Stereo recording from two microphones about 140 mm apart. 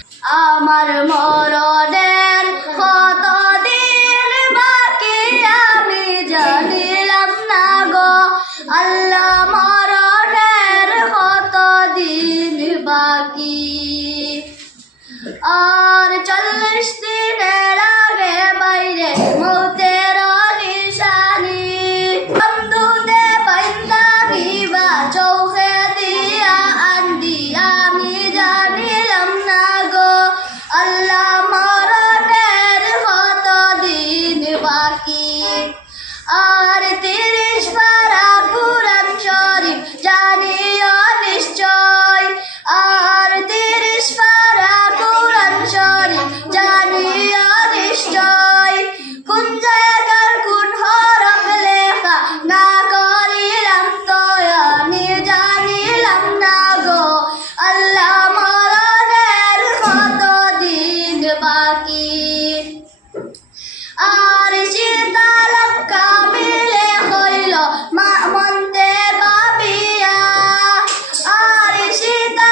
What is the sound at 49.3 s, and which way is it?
Child singing, 5° right (ahead or behind).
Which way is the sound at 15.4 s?
10° right (ahead or behind).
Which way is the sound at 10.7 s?
5° left (ahead or behind).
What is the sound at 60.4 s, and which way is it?
Child singing, 20° left (ahead or behind).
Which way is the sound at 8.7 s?
10° right (ahead or behind).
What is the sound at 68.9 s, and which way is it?
Child singing, 35° left (ahead or behind).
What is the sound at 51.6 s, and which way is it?
Child singing, 10° right (ahead or behind).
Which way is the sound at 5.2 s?
Centre (ahead or behind).